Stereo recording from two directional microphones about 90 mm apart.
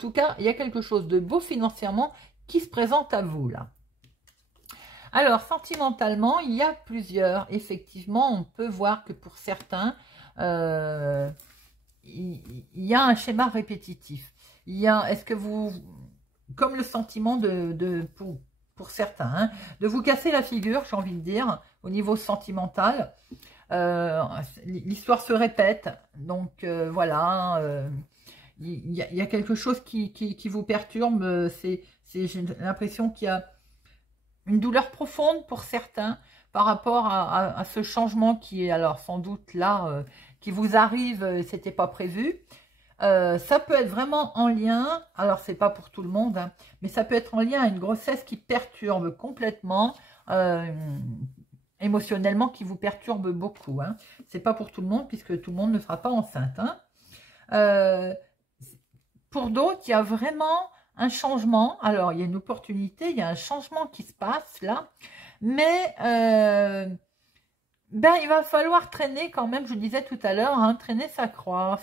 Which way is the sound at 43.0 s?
40° right (ahead or behind).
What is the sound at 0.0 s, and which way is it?
Speech, 65° right (ahead or behind).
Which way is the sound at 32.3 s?
20° right (ahead or behind).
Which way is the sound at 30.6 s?
10° right (ahead or behind).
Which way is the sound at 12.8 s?
20° right (ahead or behind).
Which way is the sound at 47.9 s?
30° right (ahead or behind).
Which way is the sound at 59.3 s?
20° right (ahead or behind).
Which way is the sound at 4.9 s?
40° right (ahead or behind).